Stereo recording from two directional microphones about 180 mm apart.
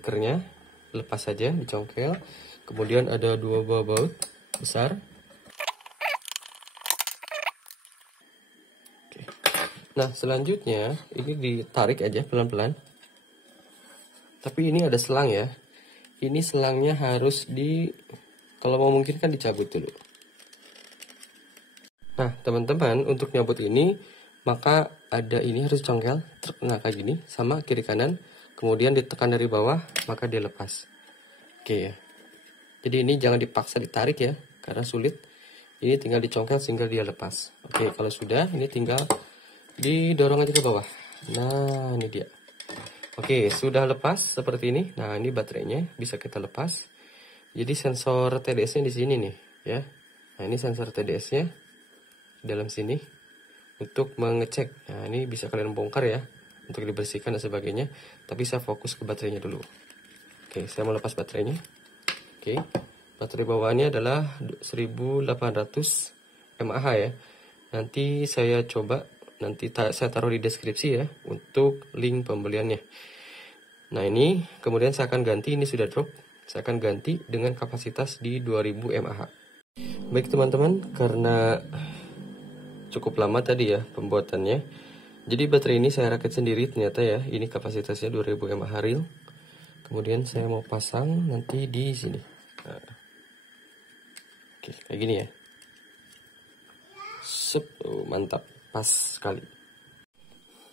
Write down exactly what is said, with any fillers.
Kernya lepas saja, dicongkel. Kemudian ada dua buah baut besar. Oke. Nah, selanjutnya ini ditarik aja pelan-pelan. Tapi ini ada selang ya. Ini selangnya harus di, kalau memungkinkan dicabut dulu. Nah, teman-teman, untuk nyabut ini maka ada ini harus congkel. Nah, kayak gini sama kiri kanan. Kemudian ditekan dari bawah, maka dia lepas. Oke ya. Jadi ini jangan dipaksa ditarik ya, karena sulit. Ini tinggal dicongkel sehingga dia lepas. Oke, kalau sudah, ini tinggal didorong aja ke bawah. Nah, ini dia. Oke, sudah lepas seperti ini. Nah, ini baterainya bisa kita lepas. Jadi sensor T D S-nya di sini nih, ya. Nah, ini sensor T D S-nya dalam sini untuk mengecek. Nah, ini bisa kalian bongkar ya, untuk dibersihkan dan sebagainya. Tapi saya fokus ke baterainya dulu. Oke, saya mau lepas baterainya. Oke, baterai bawaannya adalah seribu delapan ratus mAh ya. Nanti saya coba, nanti ta saya taruh di deskripsi ya, untuk link pembeliannya. Nah, ini kemudian saya akan ganti, ini sudah drop. Saya akan ganti dengan kapasitas di dua ribu mAh. Baik teman-teman, karena cukup lama tadi ya pembuatannya. Jadi baterai ini saya rakit sendiri ternyata ya. Ini kapasitasnya dua ribu mAh real. Kemudian saya mau pasang nanti di sini. Nah. Oke, kayak gini ya. Sup, oh, mantap, pas sekali.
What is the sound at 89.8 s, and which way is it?
Speech, 30° right (ahead or behind).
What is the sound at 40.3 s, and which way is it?
Speech, 30° left (ahead or behind).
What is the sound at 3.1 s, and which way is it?
Speech, 35° right (ahead or behind).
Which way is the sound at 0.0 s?
10° left (ahead or behind).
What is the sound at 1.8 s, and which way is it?
A man's voice, 25° left (ahead or behind).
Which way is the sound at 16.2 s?
35° left (ahead or behind).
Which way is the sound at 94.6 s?
35° left (ahead or behind).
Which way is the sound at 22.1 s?
5° right (ahead or behind).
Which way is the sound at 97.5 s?
35° left (ahead or behind).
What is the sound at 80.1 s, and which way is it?
Speech, 20° right (ahead or behind).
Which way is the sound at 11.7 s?
25° right (ahead or behind).